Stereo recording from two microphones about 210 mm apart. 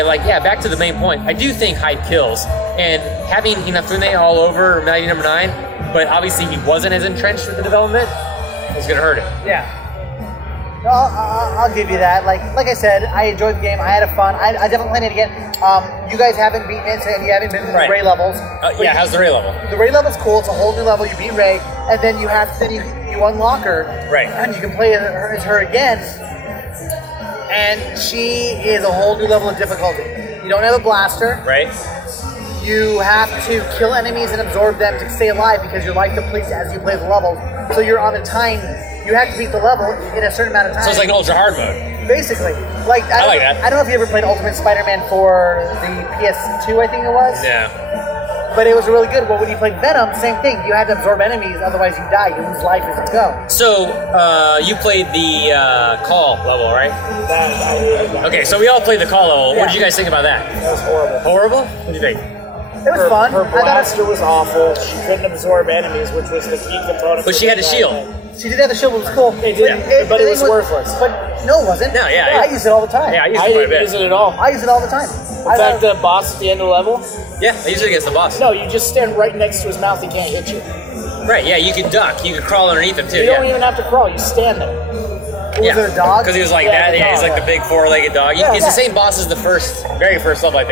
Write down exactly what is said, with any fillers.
Like, yeah, back to the main point. I do think height kills. And having Hinafune all over Melody number nine, but obviously he wasn't as entrenched with the development, is going to hurt it. Yeah. No, I'll, I'll give you that. Like like I said, I enjoyed the game. I had a fun. I, I definitely played it again. Um, you guys haven't beaten it, and you haven't been to the right. Ray levels. Uh, yeah, you, how's the Ray level? The Ray level's cool. It's a whole new level. You beat Ray, and then you have to, then you, you unlock her. Right. And you can play her, as her again. And she is a whole new level of difficulty. You don't have a blaster. Right. You have to kill enemies and absorb them to stay alive because your life depletes as you play the level. So you're on a time. You have to beat the level in a certain amount of time. So it's like an ultra hard mode. Basically. Like I, I like that. I don't know if you ever played Ultimate Spider-Man for the P S two, I think it was. Yeah. But it was really good. Well, when you played Venom, same thing. You had to absorb enemies, otherwise you die. You lose life as you go. So, uh, you played the uh, Call level, right? That, that, that, okay, so we all played the Call level. Yeah. What did you guys think about that? That was horrible. Horrible? What did you think? It was her, fun. Her blaster was awful. She couldn't absorb enemies, which was the key component. But she had a shield. She did have the shield, it was cool. It did, yeah. it, but it was, was worthless. But no, it wasn't. No, yeah. yeah I use it all the time. Yeah, I use it I quite a bit. I didn't use it at all. I use it all the time. In fact, the boss at the end of the level? Yeah, I use it against the boss. No, you just stand right next to his mouth, he can't hit you. Right, yeah, you can duck. You can crawl underneath him, too. You yeah. don't even have to crawl, you stand there. Was yeah. there a dog? Because he was like yeah, that, yeah, he's like the big four-legged dog. Yeah, it's yeah. the same boss as the first, very first level, I think.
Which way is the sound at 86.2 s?
55° left (ahead or behind).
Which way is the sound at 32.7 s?
20° right (ahead or behind).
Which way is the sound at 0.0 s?
60° left (ahead or behind).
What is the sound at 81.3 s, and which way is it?
Speech, 60° left (ahead or behind).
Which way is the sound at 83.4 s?
20° right (ahead or behind).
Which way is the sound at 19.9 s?
25° right (ahead or behind).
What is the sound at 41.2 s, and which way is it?
Speech, 60° left (ahead or behind).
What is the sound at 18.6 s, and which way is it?
Speech, 65° left (ahead or behind).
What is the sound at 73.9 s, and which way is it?
Speech, 25° right (ahead or behind).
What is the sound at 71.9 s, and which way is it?
Speech, 65° left (ahead or behind).